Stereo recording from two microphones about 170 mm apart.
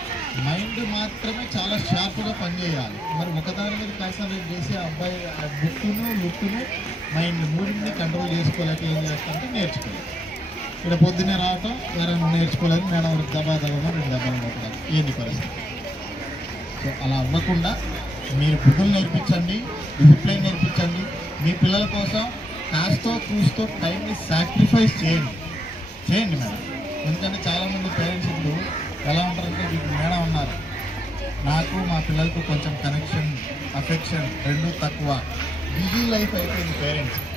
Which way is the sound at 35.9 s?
30° left (ahead or behind).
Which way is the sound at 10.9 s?
40° left (ahead or behind).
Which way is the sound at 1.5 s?
35° left (ahead or behind).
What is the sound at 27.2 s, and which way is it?
Speech, 30° left (ahead or behind).